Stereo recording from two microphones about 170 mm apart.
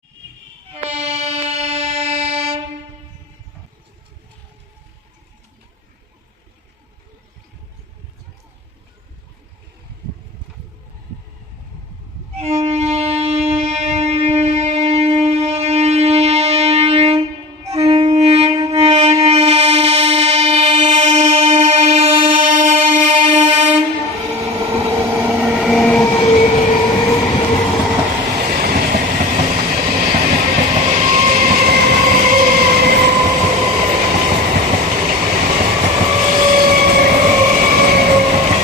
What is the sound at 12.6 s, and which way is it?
Wind instrument, 40° right (ahead or behind).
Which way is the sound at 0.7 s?
35° right (ahead or behind).